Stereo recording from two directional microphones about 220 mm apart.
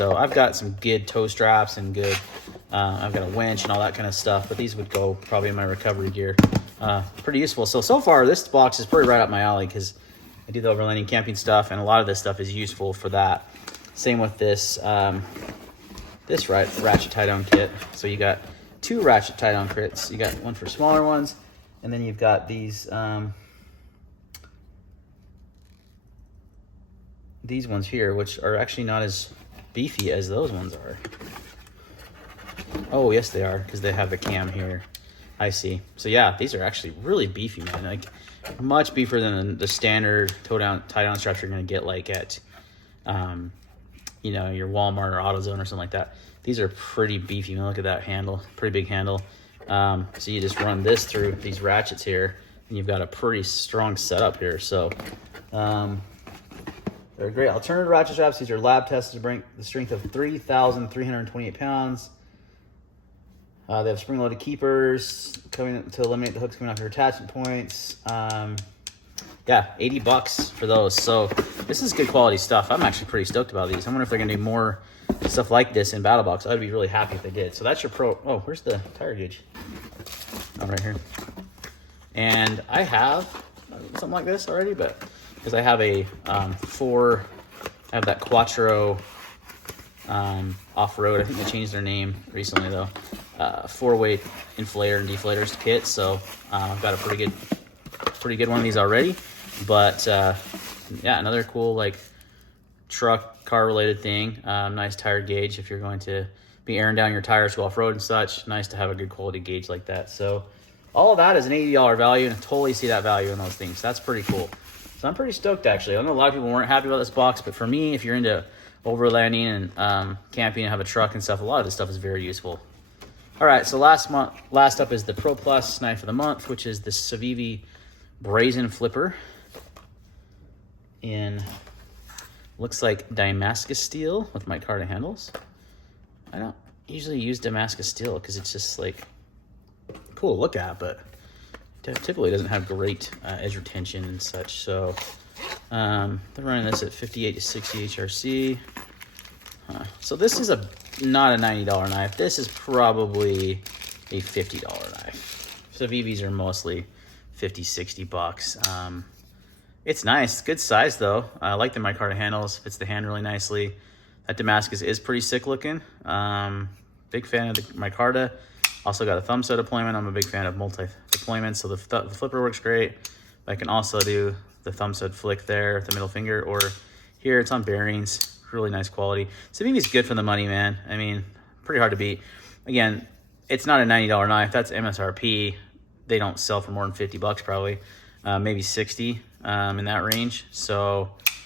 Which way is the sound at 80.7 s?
15° left (ahead or behind).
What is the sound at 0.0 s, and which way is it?
Speech, 20° left (ahead or behind).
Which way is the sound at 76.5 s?
30° left (ahead or behind).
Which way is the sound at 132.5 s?
20° left (ahead or behind).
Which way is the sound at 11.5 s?
10° left (ahead or behind).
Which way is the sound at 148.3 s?
20° left (ahead or behind).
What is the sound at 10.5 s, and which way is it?
Speech, 35° left (ahead or behind).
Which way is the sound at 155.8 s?
30° left (ahead or behind).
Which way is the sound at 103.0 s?
20° left (ahead or behind).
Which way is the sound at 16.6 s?
25° left (ahead or behind).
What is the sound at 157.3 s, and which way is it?
Speech, 10° left (ahead or behind).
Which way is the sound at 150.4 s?
15° left (ahead or behind).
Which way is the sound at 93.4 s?
20° left (ahead or behind).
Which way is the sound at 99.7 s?
20° left (ahead or behind).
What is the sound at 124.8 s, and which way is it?
Speech, 30° left (ahead or behind).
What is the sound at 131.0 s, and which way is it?
Speech, 35° left (ahead or behind).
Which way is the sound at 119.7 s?
15° left (ahead or behind).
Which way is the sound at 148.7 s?
10° left (ahead or behind).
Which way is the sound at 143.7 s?
25° left (ahead or behind).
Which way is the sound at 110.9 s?
35° left (ahead or behind).